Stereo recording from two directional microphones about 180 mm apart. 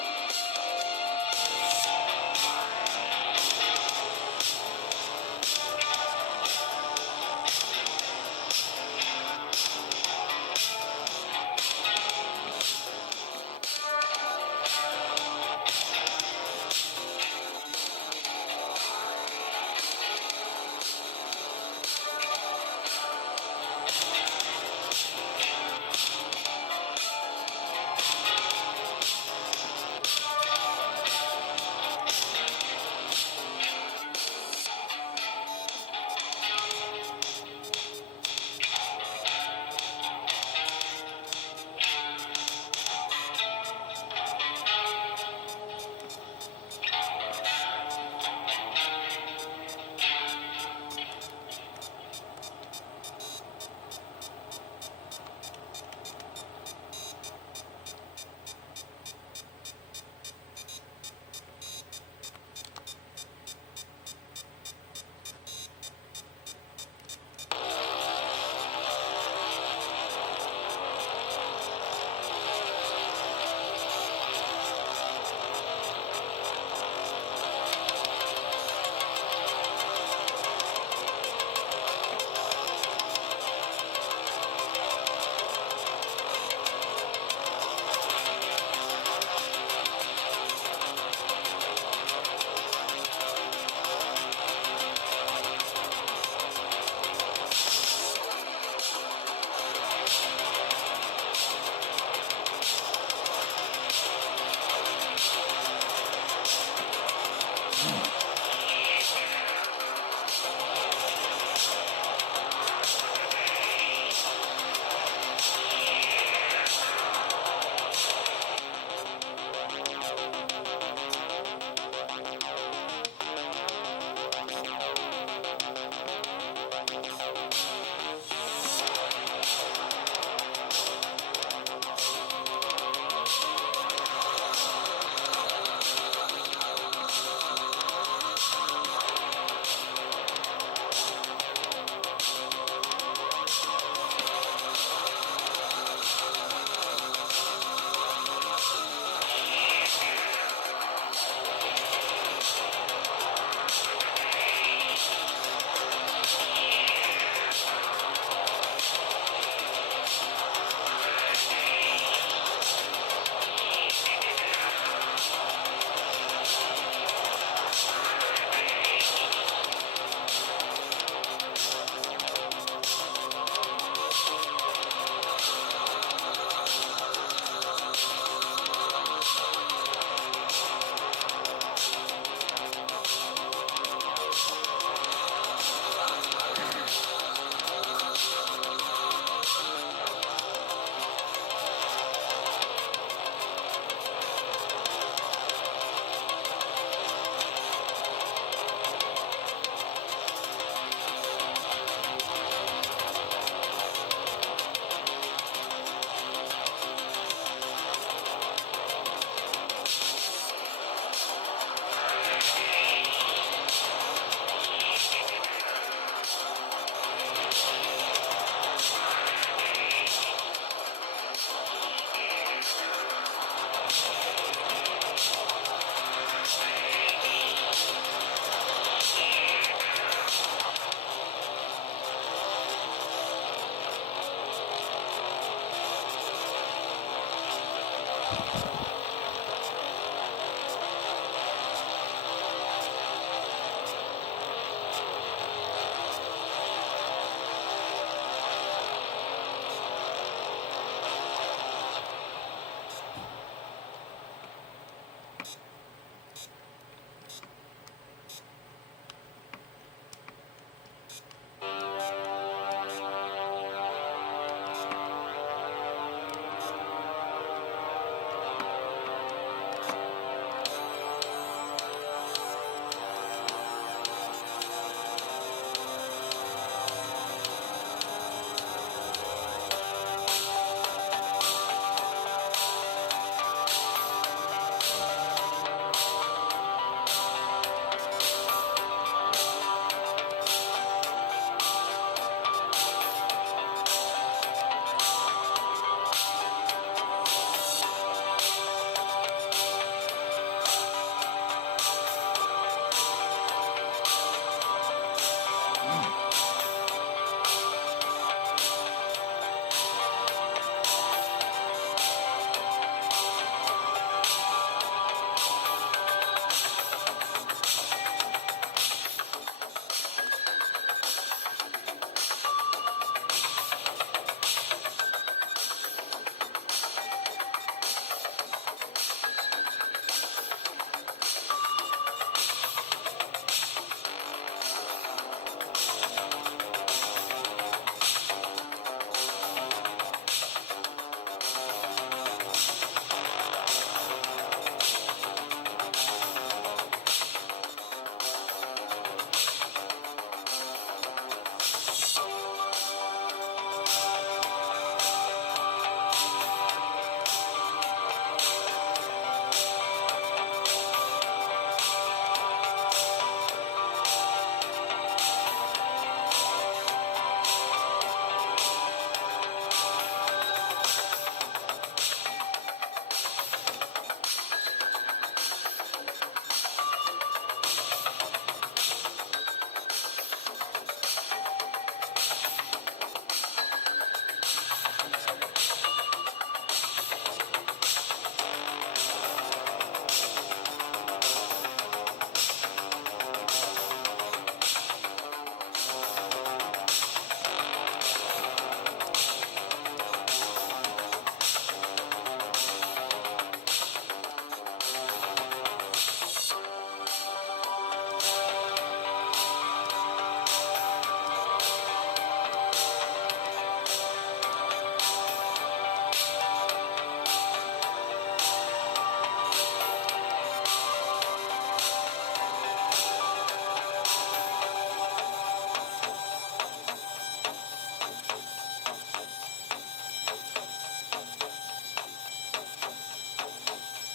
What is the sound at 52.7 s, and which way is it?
Music, 25° left (ahead or behind).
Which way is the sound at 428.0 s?
30° left (ahead or behind).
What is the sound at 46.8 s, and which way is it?
Music, 30° left (ahead or behind).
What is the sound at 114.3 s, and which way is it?
Music, 30° left (ahead or behind).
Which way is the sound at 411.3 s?
35° left (ahead or behind).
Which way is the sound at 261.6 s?
35° left (ahead or behind).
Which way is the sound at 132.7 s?
30° left (ahead or behind).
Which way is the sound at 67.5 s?
30° left (ahead or behind).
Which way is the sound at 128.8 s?
30° left (ahead or behind).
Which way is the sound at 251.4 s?
30° left (ahead or behind).